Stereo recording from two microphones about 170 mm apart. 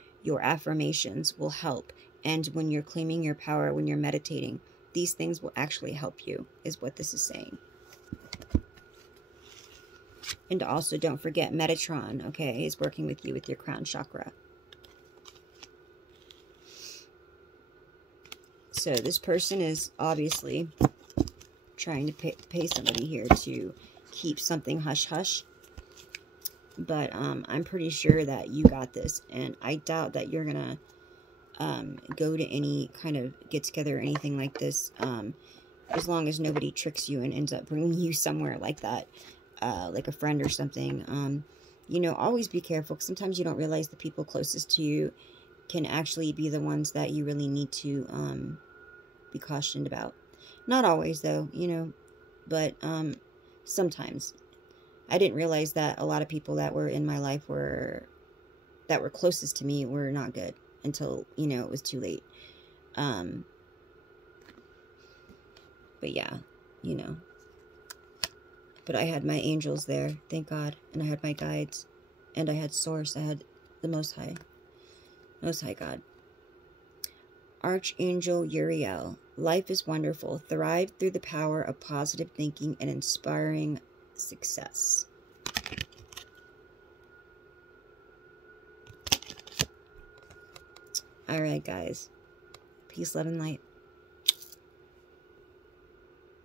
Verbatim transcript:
Your affirmations will help. And when you're claiming your power, when you're meditating, these things will actually help you, is what this is saying. And also, don't forget Metatron, okay, is working with you with your crown chakra. So this person is obviously trying to pay, pay somebody here to keep something hush-hush. But um, I'm pretty sure that you got this. And I doubt that you're going to um, go to any kind of get-together or anything like this. Um, as long as nobody tricks you and ends up bringing you somewhere like that. Uh, like a friend or something. Um, you know, always be careful. Because sometimes you don't realize the people closest to you can actually be the ones that you really need to um, be cautioned about. Not always, though, you know. But um, sometimes. I didn't realize that a lot of people that were in my life were, that were closest to me were not good until, you know, it was too late. Um, but yeah, you know. But I had my angels there, thank God. And I had my guides. And I had Source. I had the Most High. Most High God. Archangel Uriel. Life is wonderful. Thrive through the power of positive thinking and inspiring success. Alright, guys. Peace, love, and light.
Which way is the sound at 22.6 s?
35° right (ahead or behind).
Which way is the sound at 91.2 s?
45° right (ahead or behind).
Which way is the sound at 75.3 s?
45° right (ahead or behind).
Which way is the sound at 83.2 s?
45° right (ahead or behind).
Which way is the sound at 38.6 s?
45° right (ahead or behind).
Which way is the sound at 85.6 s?
5° left (ahead or behind).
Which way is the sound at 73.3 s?
45° right (ahead or behind).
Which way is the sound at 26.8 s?
45° right (ahead or behind).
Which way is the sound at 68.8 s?
45° right (ahead or behind).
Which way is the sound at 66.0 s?
45° right (ahead or behind).